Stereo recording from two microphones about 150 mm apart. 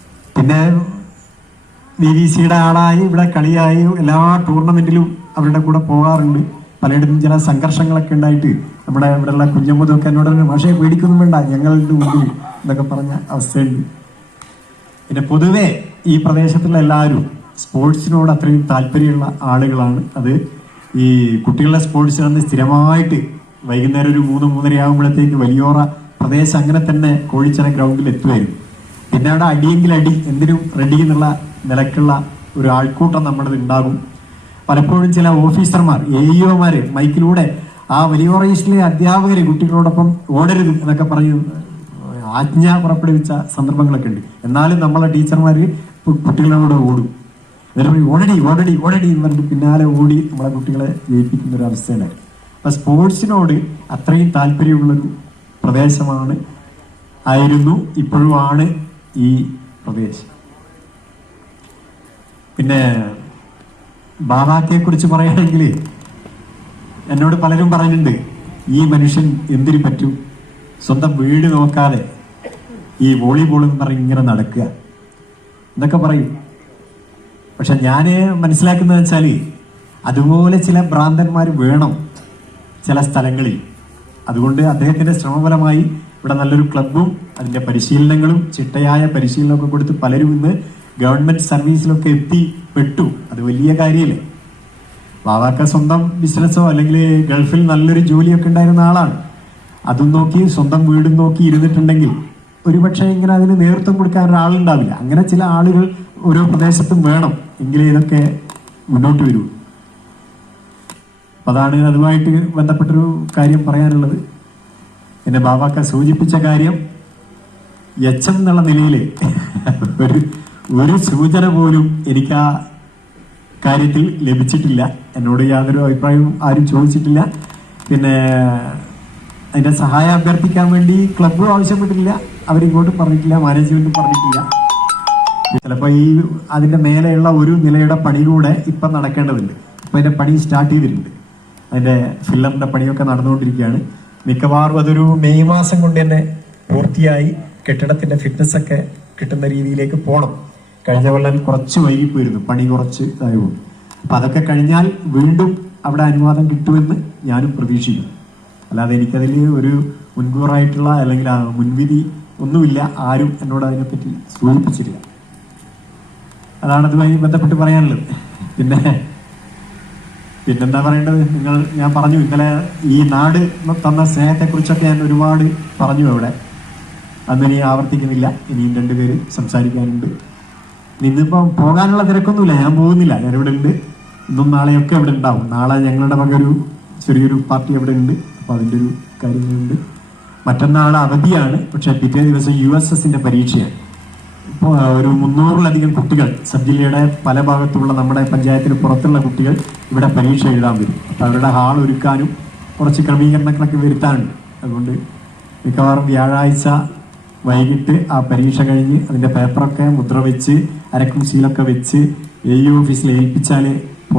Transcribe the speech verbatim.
പിന്നെ B B സിയുടെ ആളായി ഇവിടെ കളിയായി എല്ലാ ടൂർണമെന്റിലും അവരുടെ കൂടെ പോകാറുണ്ട്. പലയിടത്തും ചില സംഘർഷങ്ങളൊക്കെ ഉണ്ടായിട്ട് നമ്മുടെ ഇവിടെയുള്ള കുഞ്ഞമ്മതൊക്കെ എന്നോട് ഭാഷയെ പേടിക്കൊന്നും വേണ്ട, ഞങ്ങളുടെ മുമ്പിൽ എന്നൊക്കെ പറഞ്ഞ അവസ്ഥയുണ്ട്. പിന്നെ പൊതുവെ ഈ പ്രദേശത്തുള്ള എല്ലാവരും സ്പോർട്സിനോട് അത്രയും താല്പര്യമുള്ള ആളുകളാണ്. അത് ഈ കുട്ടികളുടെ സ്പോർട്സ് വന്ന് സ്ഥിരമായിട്ട് വൈകുന്നേരം ഒരു മൂന്ന് മൂന്നര ആകുമ്പോഴത്തേക്ക് വലിയോറ പ്രദേശം അങ്ങനെ തന്നെ കോഴിച്ചന ഗ്രൗണ്ടിൽ എത്തുമായിരുന്നു. പിന്നെ അവിടെ അടിയെങ്കിൽ അടി, എന്തിനും റെഡി എന്നുള്ള നിലക്കുള്ള ഒരു ആൾക്കൂട്ടം നമ്മുടെ ഉണ്ടാകും. പലപ്പോഴും ചില ഓഫീസർമാർ, എ ഇ ഒമാര് മൈക്കിലൂടെ ആ വലിയോറ ഈസ്റ്റിലെ അധ്യാപകരെ കുട്ടികളോടൊപ്പം ഓടരുത് എന്നൊക്കെ പറയും ആജ്ഞ പുറപ്പെടുവിച്ച സന്ദർഭങ്ങളൊക്കെ ഉണ്ട്. എന്നാലും നമ്മളെ ടീച്ചർമാര് കുട്ടികളോട് ഓടും. എന്നിട്ട് ഓടടി ഓടടി ഓടടി എന്ന് പറഞ്ഞിട്ട് പിന്നാലെ ഓടി നമ്മളെ കുട്ടികളെ ജയിപ്പിക്കുന്ന ഒരു അവസ്ഥയാണ്. അപ്പൊ സ്പോർട്സിനോട് അത്രയും താല്പര്യമുള്ളൊരു പ്രദേശമാണ്, ആയിരുന്നു, ഇപ്പോഴും ആണ് ഈ പ്രദേശം. പിന്നെ ബാബാക്കയെ കുറിച്ച് പറയുകയാണെങ്കിൽ എന്നോട് പലരും പറയുന്നുണ്ട്, ഈ മനുഷ്യൻ എന്തിനു പറ്റും, സ്വന്തം വീട് നോക്കാതെ ഈ വോളിബോൾ എന്ന് പറഞ്ഞ് ഇങ്ങനെ നടക്കുക എന്നൊക്കെ പറയും. പക്ഷെ ഞാൻ മനസ്സിലാക്കുന്നത് വെച്ചാൽ അതുപോലെ ചില ഭ്രാന്തന്മാർ വേണം ചില സ്ഥലങ്ങളിൽ. അതുകൊണ്ട് അദ്ദേഹത്തിന്റെ ശ്രമഫലമായി ഇവിടെ നല്ലൊരു ക്ലബും അതിന്റെ പരിശീലനങ്ങളും ചിട്ടയായ പരിശീലനമൊക്കെ കൊടുത്ത് പലരും ഇന്ന് ഗവൺമെന്റ് സർവീസിലൊക്കെ എത്തിപ്പെട്ടു. അത് വലിയ കാര്യമല്ലേ. ബാബാക്ക സ്വന്തം ബിസിനസ്സോ അല്ലെങ്കിൽ ഗൾഫിൽ നല്ലൊരു ജോലിയൊക്കെ ഉണ്ടായിരുന്ന ആളാണ്. അതും നോക്കി സ്വന്തം വീടും നോക്കി ഇരുന്നിട്ടുണ്ടെങ്കിൽ ഒരുപക്ഷെ ഇങ്ങനെ അതിന് നേതൃത്വം കൊടുക്കാൻ ഒരാളുണ്ടാവില്ല. അങ്ങനെ ചില ആളുകൾ ഓരോ പ്രദേശത്തും വേണം, എങ്കിലേ ഇതൊക്കെ മുന്നോട്ട് വരൂ. അതാണ് അതുമായിട്ട് ബന്ധപ്പെട്ടൊരു കാര്യം പറയാനുള്ളത്. പിന്നെ ബാബാക്ക സൂചിപ്പിച്ച കാര്യം എച്ച് എം എന്നുള്ള നിലയിൽ ഒരു ഒരു സൂചന പോലും എനിക്ക് ആ കാര്യത്തിൽ ലഭിച്ചിട്ടില്ല. എന്നോട് യാതൊരു അഭിപ്രായവും ആരും ചോദിച്ചിട്ടില്ല. പിന്നെ അതിന്റെ സഹായം അഭ്യർത്ഥിക്കാൻ വേണ്ടി ക്ലബ് ആവശ്യപ്പെട്ടിട്ടില്ല, അവരിങ്ങോട്ട് പറഞ്ഞിട്ടില്ല, മാനേജ്മെന്റ് പറഞ്ഞിട്ടില്ല. ചിലപ്പോ ഈ അതിന്റെ മേലെയുള്ള ഒരു നിലയുടെ പണിയിലൂടെ ഇപ്പൊ നടക്കേണ്ടതുണ്ട്. ഇപ്പൊ അതിന്റെ പണി സ്റ്റാർട്ട് ചെയ്തിട്ടുണ്ട്. അതിന്റെ ഫില്ലറിന്റെ പണിയൊക്കെ നടന്നുകൊണ്ടിരിക്കുകയാണ്. മിക്കവാറും അതൊരു മെയ് മാസം കൊണ്ട് തന്നെ പൂർത്തിയായി കെട്ടിടത്തിന്റെ ഫിറ്റ്നസ് ഒക്കെ കിട്ടുന്ന രീതിയിലേക്ക് പോകണം. കഴിഞ്ഞ കൊല്ലം കുറച്ച് വൈകിപ്പോയിരുന്നു, പണി കുറച്ച് ഇതായിരുന്നു. അപ്പൊ അതൊക്കെ കഴിഞ്ഞാൽ വീണ്ടും അവിടെ അനുവാദം കിട്ടുമെന്ന് ഞാനും പ്രതീക്ഷിക്കുന്നു. അല്ലാതെ എനിക്കതിൽ ഒരു മുൻകൂറായിട്ടുള്ള അല്ലെങ്കിൽ മുൻവിധി ഒന്നുമില്ല. ആരും എന്നോട് അതിനെപ്പറ്റി സൂചിപ്പിച്ചിട്ടില്ല. അതാണ് അതുമായി ബന്ധപ്പെട്ട് പറയാനുള്ളത്. പിന്നെ പിന്നെന്താ പറയേണ്ടത്, നിങ്ങൾ ഞാൻ പറഞ്ഞു ഇന്നലെ ഈ നാട് തന്ന സ്നേഹത്തെക്കുറിച്ചൊക്കെ ഞാൻ ഒരുപാട് പറഞ്ഞു അവിടെ. അന്നിനി ആവർത്തിക്കുന്നില്ല. ഇനിയും രണ്ടുപേര് സംസാരിക്കാനുണ്ട്. ഇന്നിപ്പം പോകാനുള്ള തിരക്കൊന്നുമില്ല, ഞാൻ പോകുന്നില്ല, ഞാൻ ഇവിടെ ഉണ്ട്. ഇന്നും നാളെയൊക്കെ ഇവിടെ ഉണ്ടാവും. നാളെ ഞങ്ങളുടെ വക ഒരു ചെറിയൊരു പാർട്ടി അവിടെ ഉണ്ട്. അപ്പോൾ അതിൻ്റെ ഒരു കാര്യങ്ങളുണ്ട്. മറ്റന്നാൾ അവധിയാണ്, പക്ഷേ പിറ്റേ ദിവസം യു എസ് എസിന്റെ പരീക്ഷയാണ്. ഇപ്പോൾ ഒരു മുന്നൂറിലധികം കുട്ടികൾ സബ് ജില്ലയുടെ പല ഭാഗത്തുള്ള നമ്മുടെ പഞ്ചായത്തിന് പുറത്തുള്ള കുട്ടികൾ ഇവിടെ പരീക്ഷ എഴുതാൻ വരും. അപ്പോൾ അവരുടെ ഹാൾ ഒരുക്കാനും കുറച്ച് ക്രമീകരണങ്ങളൊക്കെ വരുത്താനുണ്ട്. അതുകൊണ്ട് മിക്കവാറും വ്യാഴാഴ്ച വൈകിട്ട് ആ പരീക്ഷ കഴിഞ്ഞ് അതിന്റെ പേപ്പറൊക്കെ മുദ്ര വെച്ച് അരക്കും സീലൊക്കെ വെച്ച് എ ഇ ഓഫീസിൽ ഏൽപ്പിച്ചാൽ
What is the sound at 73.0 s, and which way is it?
A man's voice, 30° left (ahead or behind).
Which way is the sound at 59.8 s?
30° left (ahead or behind).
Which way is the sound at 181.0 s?
35° left (ahead or behind).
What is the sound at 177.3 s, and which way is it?
A man's voice, 30° left (ahead or behind).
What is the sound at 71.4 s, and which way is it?
A man's voice, 30° left (ahead or behind).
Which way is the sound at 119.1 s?
35° left (ahead or behind).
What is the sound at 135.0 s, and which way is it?
Ringtone, 60° left (ahead or behind).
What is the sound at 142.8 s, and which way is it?
A man's voice, 25° left (ahead or behind).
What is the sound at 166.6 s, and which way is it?
A man's voice, 30° left (ahead or behind).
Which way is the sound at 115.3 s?
30° left (ahead or behind).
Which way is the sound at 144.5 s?
5° left (ahead or behind).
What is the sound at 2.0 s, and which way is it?
A man's voice, 5° left (ahead or behind).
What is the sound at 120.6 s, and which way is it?
A man's voice, 30° left (ahead or behind).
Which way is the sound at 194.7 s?
30° left (ahead or behind).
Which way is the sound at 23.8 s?
30° left (ahead or behind).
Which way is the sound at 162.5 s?
30° left (ahead or behind).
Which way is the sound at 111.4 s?
35° left (ahead or behind).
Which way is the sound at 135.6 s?
25° left (ahead or behind).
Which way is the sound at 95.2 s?
35° left (ahead or behind).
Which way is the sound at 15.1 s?
30° left (ahead or behind).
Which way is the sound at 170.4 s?
35° left (ahead or behind).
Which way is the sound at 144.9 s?
20° right (ahead or behind).